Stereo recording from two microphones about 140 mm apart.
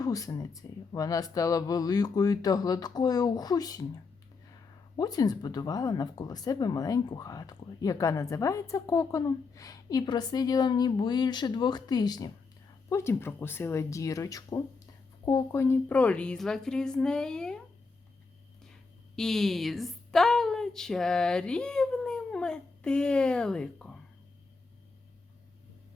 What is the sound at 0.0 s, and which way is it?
Speech, 25° left (ahead or behind).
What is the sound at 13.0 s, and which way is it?
A woman's voice, 15° left (ahead or behind).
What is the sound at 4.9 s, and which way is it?
Speech, 30° left (ahead or behind).